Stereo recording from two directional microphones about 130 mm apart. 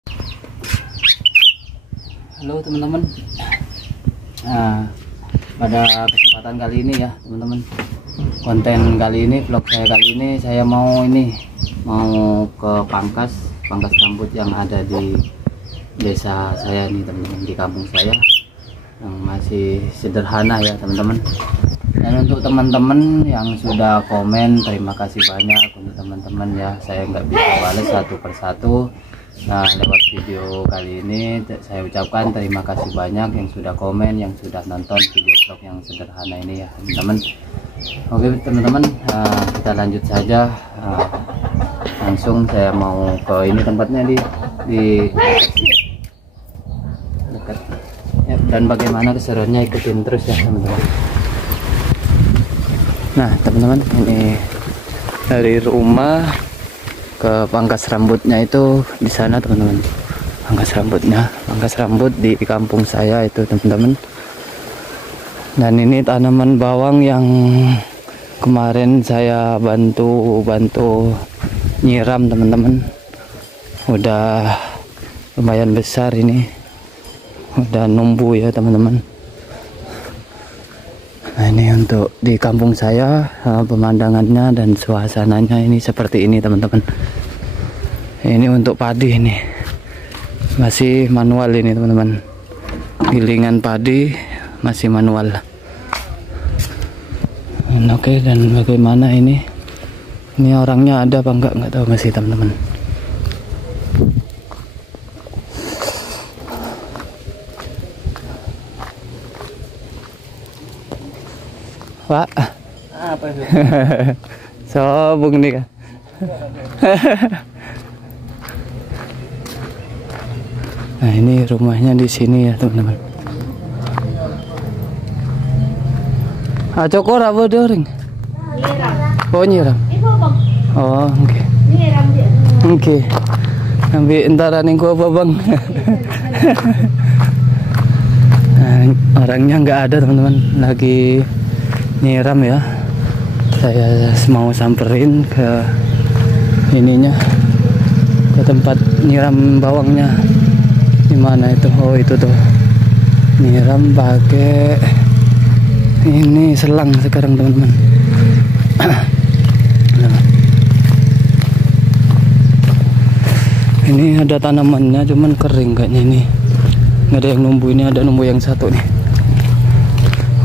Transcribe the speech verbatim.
Halo teman-teman, nah pada kesempatan kali ini ya teman-teman, konten kali ini, vlog saya kali ini saya mau ini mau ke pangkas pangkas rambut yang ada di desa saya nih teman-teman, di kampung saya yang masih sederhana ya teman-teman. Dan untuk teman-teman yang sudah komen, terima kasih banyak untuk teman-teman ya. Saya nggak bisa balas satu persatu. Nah, lewat video kali ini saya ucapkan terima kasih banyak yang sudah komen, yang sudah nonton video vlog yang sederhana ini ya teman-teman. Oke teman-teman, uh, kita lanjut saja. Uh, langsung saya mau ke ini tempatnya di di dekat ya, dan bagaimana keseruannya ikutin terus ya teman-teman. Nah teman-teman, ini dari rumah ke pangkas rambutnya itu di sana teman-teman. Pangkas rambutnya, pangkas rambut di, di kampung saya itu teman-teman. Dan ini tanaman bawang yang kemarin saya bantu bantu nyiram teman-teman. Udah lumayan besar ini, udah numbuh ya teman-teman. Nah ini untuk di kampung saya, pemandangannya dan suasananya ini seperti ini teman-teman. Ini untuk padi ini, masih manual ini teman-teman. Gilingan padi masih manual. Dan oke, dan bagaimana ini? Ini orangnya ada apa enggak? Enggak tahu masih teman-teman. Pak, apa itu? Sobung nih kan. Nah ini rumahnya di sini ya teman-teman. Ah cokor apa doring? Oh nyiram. Oh oke. Okay. Oke. Okay. Ambil entaran yang gua babang. Nah, orangnya nggak ada teman-teman, lagi nyiram ya. Saya mau samperin ke ininya, ke tempat nyiram bawangnya. Gimana itu? Oh itu tuh, nyiram pakai ini selang sekarang teman-teman. Nah, ini ada tanamannya cuman kering kayaknya, ini nggak ada yang numbuh. Ini ada numbuh yang satu nih.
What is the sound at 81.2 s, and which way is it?
A man's voice, 25° left (ahead or behind).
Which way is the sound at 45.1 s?
90° left.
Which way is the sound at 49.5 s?
30° left (ahead or behind).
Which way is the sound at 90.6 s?
10° left (ahead or behind).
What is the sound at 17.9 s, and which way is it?
Speech, 50° left (ahead or behind).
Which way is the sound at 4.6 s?
45° left (ahead or behind).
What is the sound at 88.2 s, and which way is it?
Speech, 15° left (ahead or behind).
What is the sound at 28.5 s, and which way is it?
Speech, 25° left (ahead or behind).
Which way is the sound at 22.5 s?
35° left (ahead or behind).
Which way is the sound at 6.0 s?
65° left (ahead or behind).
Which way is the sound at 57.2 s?
30° left (ahead or behind).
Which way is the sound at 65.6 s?
20° left (ahead or behind).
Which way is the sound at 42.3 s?
40° left (ahead or behind).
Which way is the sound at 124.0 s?
Centre (ahead or behind).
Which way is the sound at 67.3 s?
5° right (ahead or behind).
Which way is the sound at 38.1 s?
20° left (ahead or behind).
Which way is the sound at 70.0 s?
25° right (ahead or behind).